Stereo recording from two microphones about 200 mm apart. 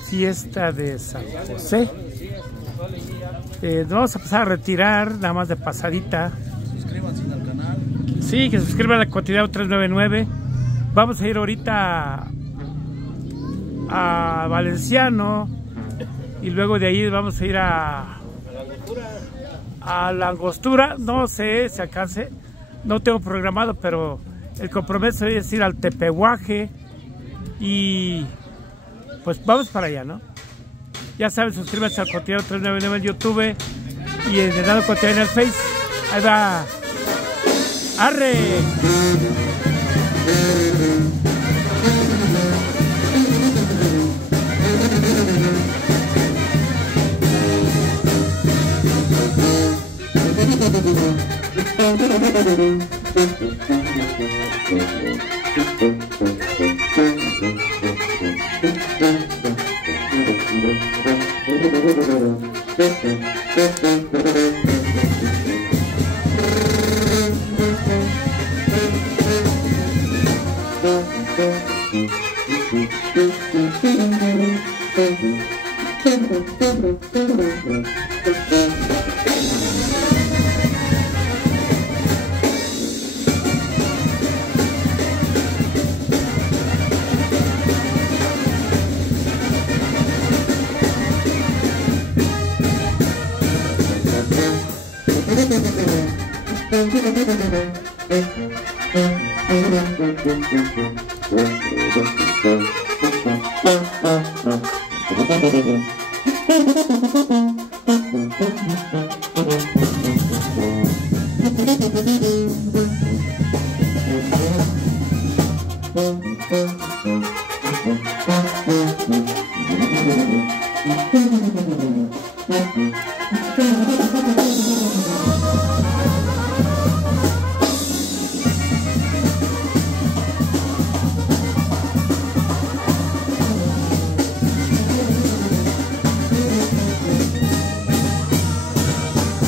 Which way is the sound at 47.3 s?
55° left (ahead or behind).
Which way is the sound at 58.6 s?
50° left (ahead or behind).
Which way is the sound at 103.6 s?
25° left (ahead or behind).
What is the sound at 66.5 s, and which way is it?
Music, 55° left (ahead or behind).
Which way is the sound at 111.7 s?
40° right (ahead or behind).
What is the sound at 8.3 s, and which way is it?
Speech, centre (ahead or behind).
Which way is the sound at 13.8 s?
10° left (ahead or behind).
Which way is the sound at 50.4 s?
55° left (ahead or behind).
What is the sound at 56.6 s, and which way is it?
Music, 55° left (ahead or behind).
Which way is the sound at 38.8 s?
60° left (ahead or behind).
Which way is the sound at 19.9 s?
10° left (ahead or behind).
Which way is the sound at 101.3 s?
55° left (ahead or behind).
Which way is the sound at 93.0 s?
60° left (ahead or behind).